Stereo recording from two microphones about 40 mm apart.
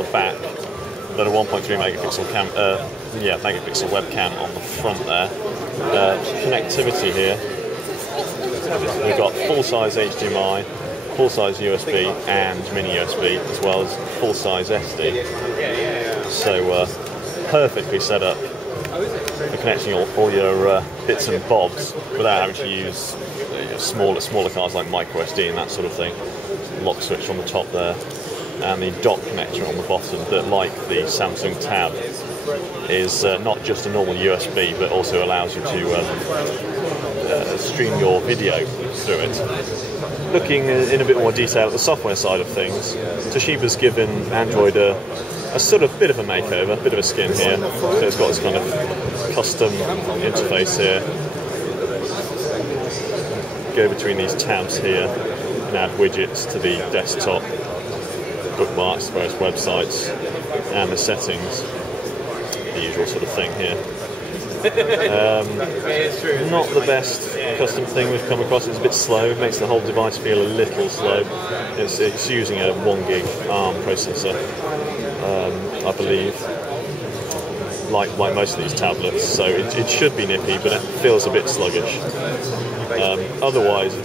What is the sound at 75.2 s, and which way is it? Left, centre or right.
Speech, right.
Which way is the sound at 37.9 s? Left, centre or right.
Right.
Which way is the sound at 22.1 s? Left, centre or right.
Right.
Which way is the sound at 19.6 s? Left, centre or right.
Right.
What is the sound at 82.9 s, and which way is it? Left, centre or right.
Speech, right.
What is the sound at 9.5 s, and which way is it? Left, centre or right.
Speech, right.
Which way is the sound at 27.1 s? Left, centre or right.
Right.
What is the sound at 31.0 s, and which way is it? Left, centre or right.
Speech, right.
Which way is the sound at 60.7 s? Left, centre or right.
Right.